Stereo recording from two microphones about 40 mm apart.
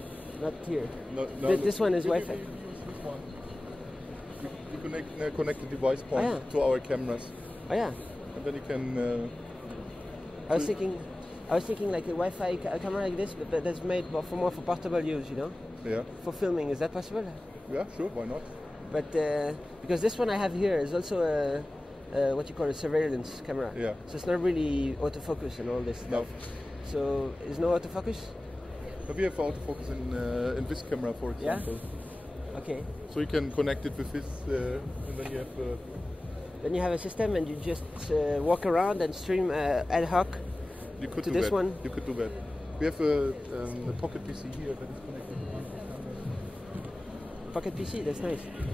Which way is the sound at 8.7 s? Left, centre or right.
Right.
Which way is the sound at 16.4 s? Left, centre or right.
Centre.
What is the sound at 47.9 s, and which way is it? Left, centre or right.
Speech, right.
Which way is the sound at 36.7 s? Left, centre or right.
Centre.